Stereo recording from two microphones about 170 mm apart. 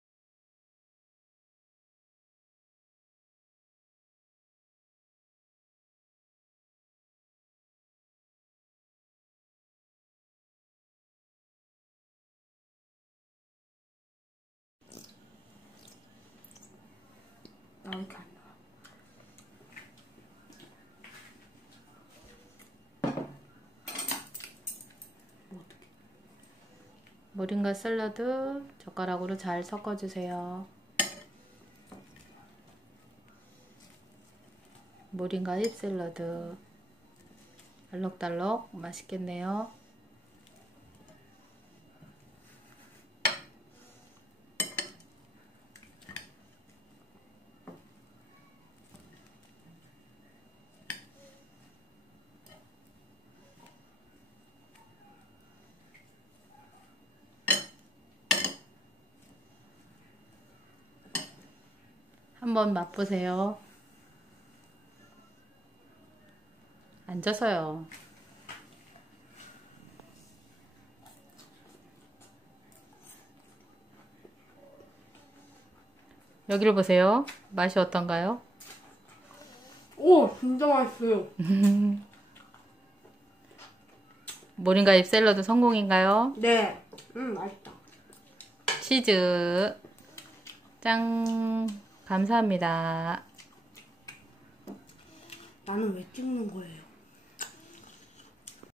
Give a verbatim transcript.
Rồi cạnh 모링가 샐러드 젓가락으로 잘 섞어주세요. 모링가 잎 샐러드 알록달록 맛있겠네요. 한번 맛보세요. 앉아서요. 여기를 보세요. 맛이 어떤가요? 오, 진짜 맛있어요. 모링가 잎 샐러드 성공인가요? 네. 음, 맛있다. 치즈. 짠. 감사합니다. 나는 왜 찍는 거예요?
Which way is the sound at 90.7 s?
5° right (ahead or behind).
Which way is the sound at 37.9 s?
5° right (ahead or behind).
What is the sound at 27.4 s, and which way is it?
Speech, centre (ahead or behind).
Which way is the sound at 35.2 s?
5° right (ahead or behind).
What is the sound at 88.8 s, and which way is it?
Speech, 5° right (ahead or behind).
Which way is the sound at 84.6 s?
5° right (ahead or behind).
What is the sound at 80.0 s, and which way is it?
A child's voice, 25° left (ahead or behind).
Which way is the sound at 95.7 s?
40° left (ahead or behind).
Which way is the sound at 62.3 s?
5° right (ahead or behind).